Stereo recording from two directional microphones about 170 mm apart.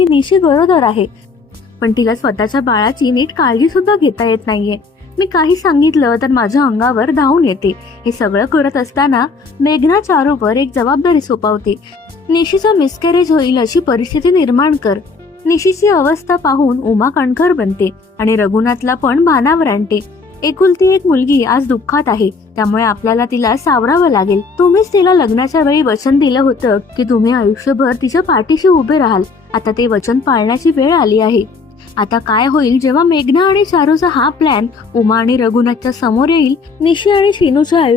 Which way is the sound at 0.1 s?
30° left (ahead or behind).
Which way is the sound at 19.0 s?
15° left (ahead or behind).